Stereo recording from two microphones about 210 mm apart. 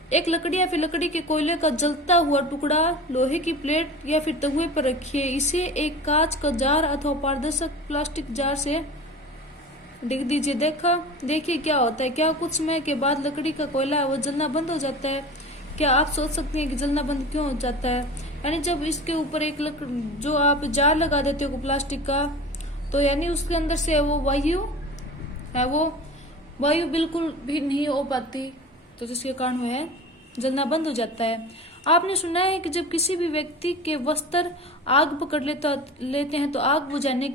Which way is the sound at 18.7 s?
30° left (ahead or behind).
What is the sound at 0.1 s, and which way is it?
A woman's voice, 30° left (ahead or behind).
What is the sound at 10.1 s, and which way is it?
A woman's voice, 30° left (ahead or behind).